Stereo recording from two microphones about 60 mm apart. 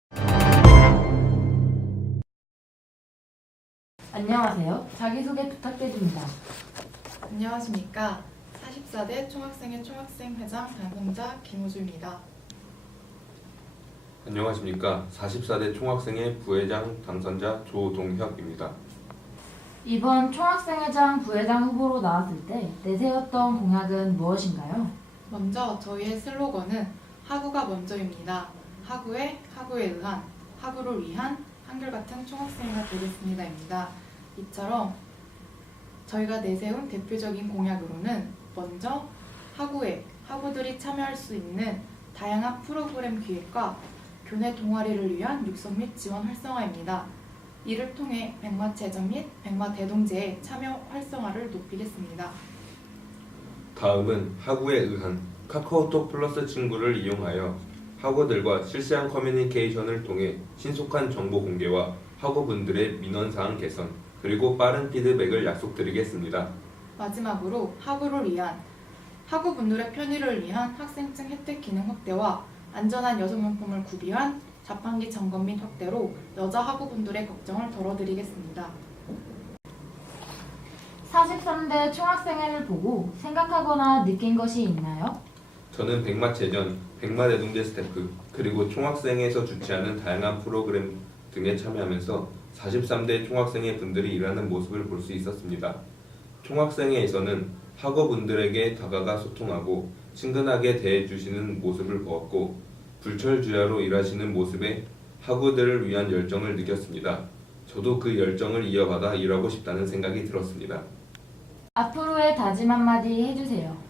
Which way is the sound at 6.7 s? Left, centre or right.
Left.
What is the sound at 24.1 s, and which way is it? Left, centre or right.
Speech, left.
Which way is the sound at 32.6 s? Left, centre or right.
Left.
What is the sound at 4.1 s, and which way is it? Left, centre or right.
A woman's voice, left.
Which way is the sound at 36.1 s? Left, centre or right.
Centre.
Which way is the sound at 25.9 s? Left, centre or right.
Centre.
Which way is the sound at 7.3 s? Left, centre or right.
Centre.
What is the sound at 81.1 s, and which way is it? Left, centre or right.
A woman's voice, left.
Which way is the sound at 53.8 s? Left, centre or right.
Centre.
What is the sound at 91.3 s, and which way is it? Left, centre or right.
A man's voice, centre.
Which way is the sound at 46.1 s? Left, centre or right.
Centre.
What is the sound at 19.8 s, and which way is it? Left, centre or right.
Speech, left.